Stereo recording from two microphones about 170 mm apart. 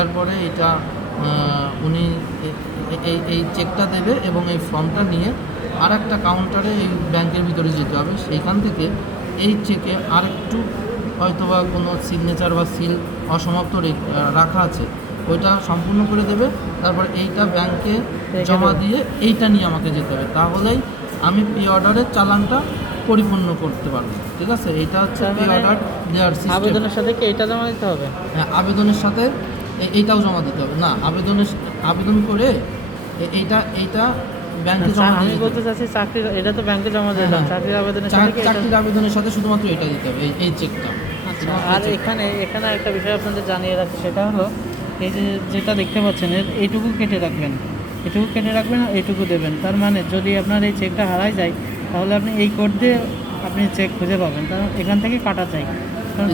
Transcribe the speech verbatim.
তারপরে এটা উনি এই এই চেকটা দেবে এবং এই ফর্মটা নিয়ে আর একটা কাউন্টারে এই ব্যাংকের ভিতরে যেতে হবে। সেইখান থেকে এই চেকে আর একটু হয়তো বা কোনো সিগনেচার বা সিল অসমাপ্ত রাখা আছে ওইটা সম্পূর্ণ করে দেবে। তারপর এইটা ব্যাংকে জমা দিয়ে এইটা নিয়ে আমাকে যেতে হবে, তাহলেই আমি পে অর্ডারের চালানটা পরিপূর্ণ করতে পারবো। ঠিক আছে, এইটা হচ্ছে পে অর্ডার দেওয়ার সিস্টেম। আবেদনের সাথে কি এইটা জমা দিতে হবে? হ্যাঁ, আবেদনের সাথে এইটাও জমা দিতে হবে। না, আবেদনের আবেদন করে এইটা এইটা ব্যাংকে জমা দিতে। আমি বলতে চাচ্ছি চাকরির এটা তো ব্যাংকে জমা দিলাম, চাকরির আবেদনের সাথে চাকরির আবেদনের সাথে শুধুমাত্র এটা দিতে হবে, এই এই চেকটা। আচ্ছা, আর এখানে এখানে একটা বিষয় আপনাদের জানিয়ে রাখি, সেটা হলো এই যে যেটা দেখতে পাচ্ছেন এইটুকু কেটে রাখবেন, এটুকু কেটে রাখবেন আর এইটুকু দেবেন। তার মানে যদি আপনার এই চেকটা হারায় যায় তাহলে আপনি এই কোড দিয়ে আপনি চেক খুঁজে পাবেন, কারণ এখান থেকে কাটা চাই।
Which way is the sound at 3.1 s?
40° left (ahead or behind).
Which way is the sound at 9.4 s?
40° left (ahead or behind).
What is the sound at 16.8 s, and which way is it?
Speech, 40° left (ahead or behind).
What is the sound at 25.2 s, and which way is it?
Speech, 15° left (ahead or behind).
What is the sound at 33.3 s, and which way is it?
Speech, 40° left (ahead or behind).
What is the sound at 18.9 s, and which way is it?
Speech, 35° left (ahead or behind).